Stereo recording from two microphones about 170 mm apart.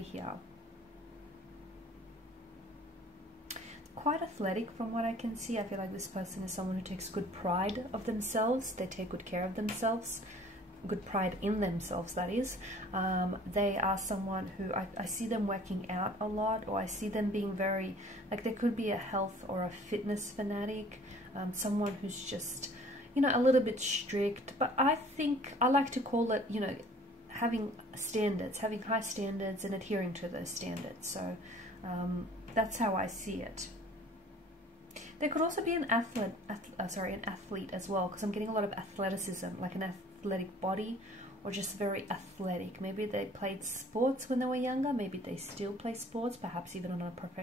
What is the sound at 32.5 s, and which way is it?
Speech, 45° right (ahead or behind).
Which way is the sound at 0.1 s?
40° right (ahead or behind).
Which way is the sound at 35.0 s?
45° right (ahead or behind).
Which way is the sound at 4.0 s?
40° right (ahead or behind).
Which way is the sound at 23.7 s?
40° right (ahead or behind).